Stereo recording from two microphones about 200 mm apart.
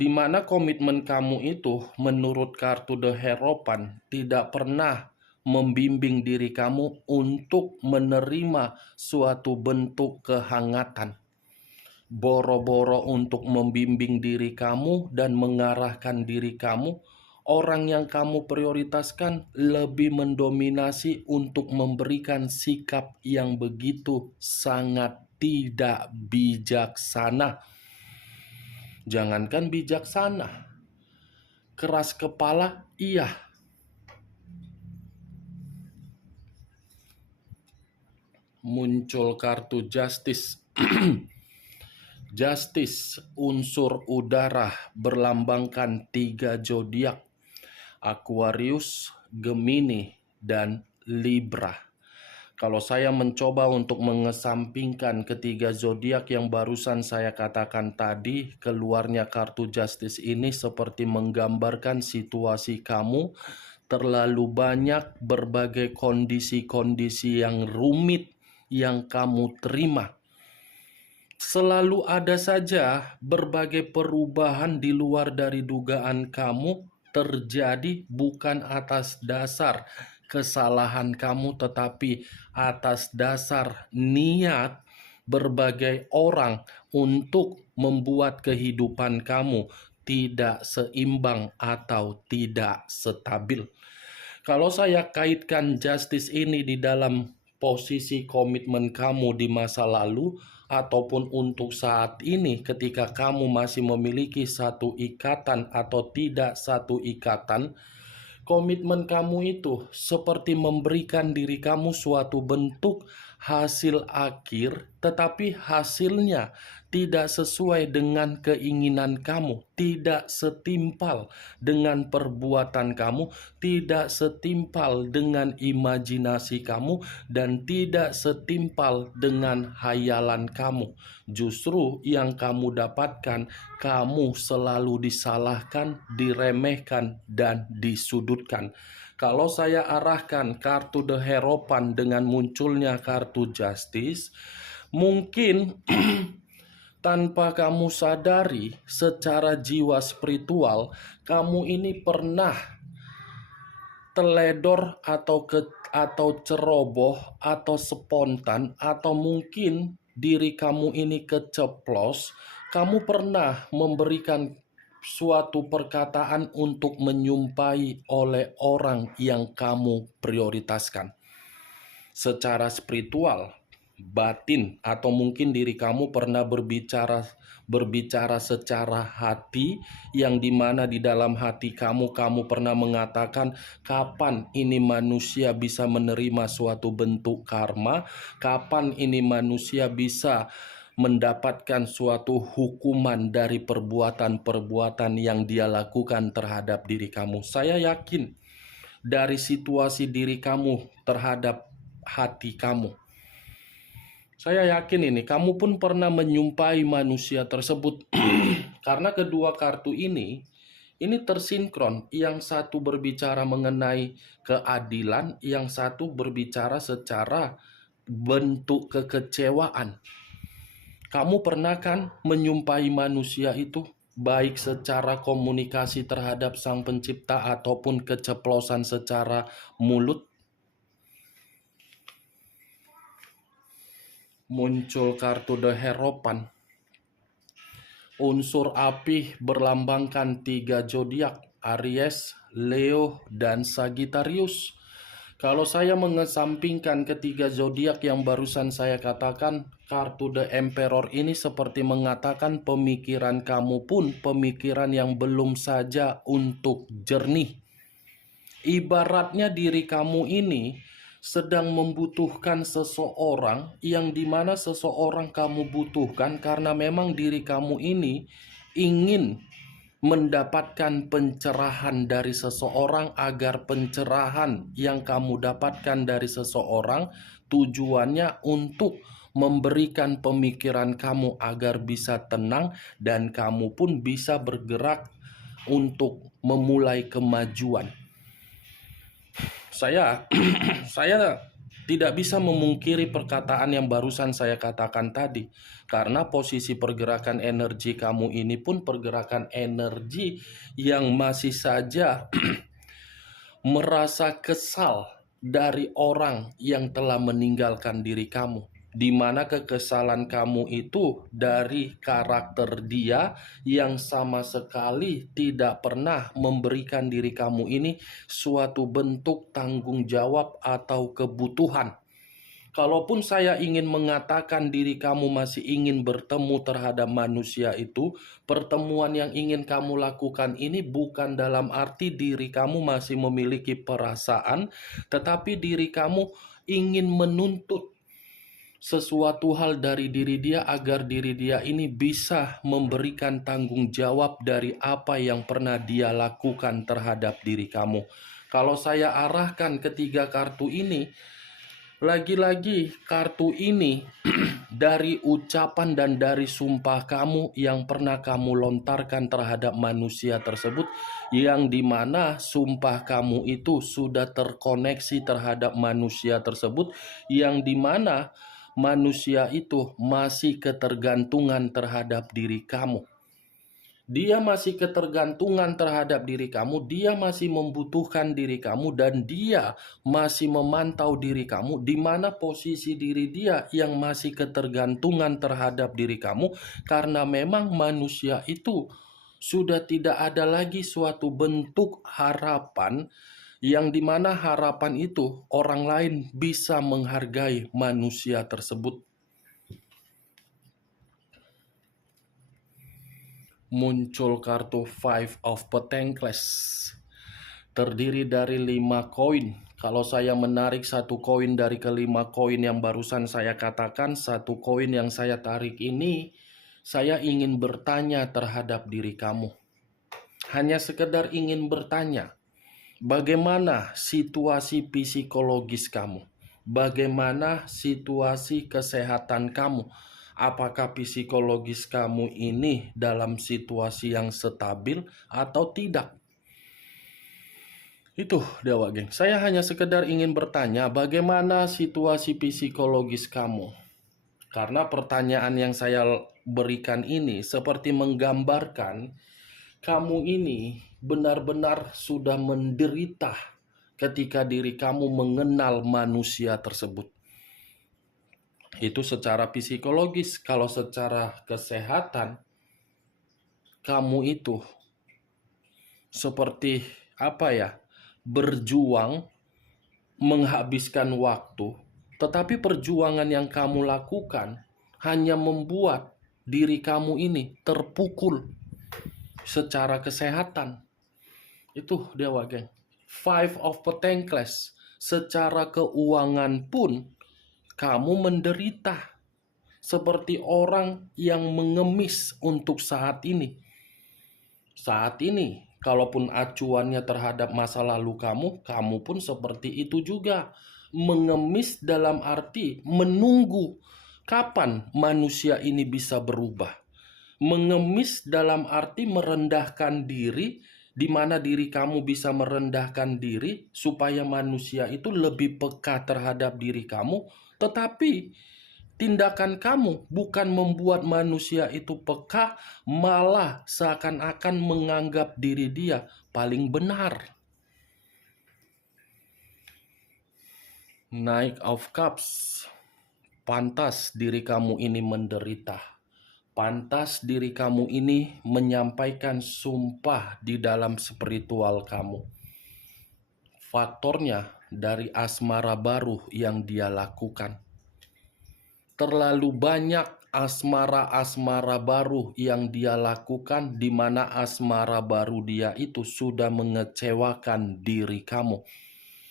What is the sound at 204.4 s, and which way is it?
Speech, 45° left (ahead or behind).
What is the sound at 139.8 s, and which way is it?
Speech, 50° left (ahead or behind).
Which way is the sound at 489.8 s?
45° left (ahead or behind).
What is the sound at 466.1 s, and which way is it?
Speech, 45° left (ahead or behind).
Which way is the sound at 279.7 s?
55° left (ahead or behind).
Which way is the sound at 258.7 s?
50° left (ahead or behind).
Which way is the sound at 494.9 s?
45° left (ahead or behind).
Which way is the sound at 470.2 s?
50° left (ahead or behind).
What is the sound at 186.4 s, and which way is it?
Speech, 50° left (ahead or behind).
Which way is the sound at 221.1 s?
45° left (ahead or behind).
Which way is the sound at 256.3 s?
50° left (ahead or behind).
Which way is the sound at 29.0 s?
45° left (ahead or behind).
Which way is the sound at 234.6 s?
50° left (ahead or behind).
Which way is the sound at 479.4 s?
45° left (ahead or behind).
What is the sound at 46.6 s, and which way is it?
Speech, 50° left (ahead or behind).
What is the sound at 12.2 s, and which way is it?
Speech, 50° left (ahead or behind).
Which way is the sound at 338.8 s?
40° left (ahead or behind).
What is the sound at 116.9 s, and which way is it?
Speech, 50° left (ahead or behind).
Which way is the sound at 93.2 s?
45° left (ahead or behind).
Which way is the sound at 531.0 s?
55° left (ahead or behind).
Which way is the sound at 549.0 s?
55° left (ahead or behind).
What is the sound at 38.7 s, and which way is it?
Speech, 55° left (ahead or behind).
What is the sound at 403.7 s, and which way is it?
Speech, 65° left (ahead or behind).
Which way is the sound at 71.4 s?
45° left (ahead or behind).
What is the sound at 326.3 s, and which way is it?
Speech, 50° left (ahead or behind).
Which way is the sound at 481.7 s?
45° left (ahead or behind).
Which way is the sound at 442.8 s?
45° left (ahead or behind).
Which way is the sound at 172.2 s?
50° left (ahead or behind).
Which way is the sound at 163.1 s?
45° left (ahead or behind).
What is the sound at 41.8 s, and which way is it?
Speech, 45° left (ahead or behind).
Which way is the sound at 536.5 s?
45° left (ahead or behind).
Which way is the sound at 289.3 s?
50° left (ahead or behind).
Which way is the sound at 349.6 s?
50° left (ahead or behind).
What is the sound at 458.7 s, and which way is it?
Speech, 45° left (ahead or behind).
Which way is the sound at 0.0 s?
45° left (ahead or behind).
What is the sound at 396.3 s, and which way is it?
Speech, 50° left (ahead or behind).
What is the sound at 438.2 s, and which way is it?
Speech, 50° left (ahead or behind).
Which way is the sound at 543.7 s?
40° left (ahead or behind).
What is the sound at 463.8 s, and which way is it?
Speech, 45° left (ahead or behind).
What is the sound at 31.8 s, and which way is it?
Speech, 45° left (ahead or behind).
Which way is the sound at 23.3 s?
50° left (ahead or behind).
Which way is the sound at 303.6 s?
50° left (ahead or behind).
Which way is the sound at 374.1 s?
40° left (ahead or behind).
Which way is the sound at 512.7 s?
45° left (ahead or behind).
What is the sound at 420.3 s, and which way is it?
Speech, 45° left (ahead or behind).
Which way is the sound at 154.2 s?
50° left (ahead or behind).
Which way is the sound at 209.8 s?
50° left (ahead or behind).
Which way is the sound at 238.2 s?
40° left (ahead or behind).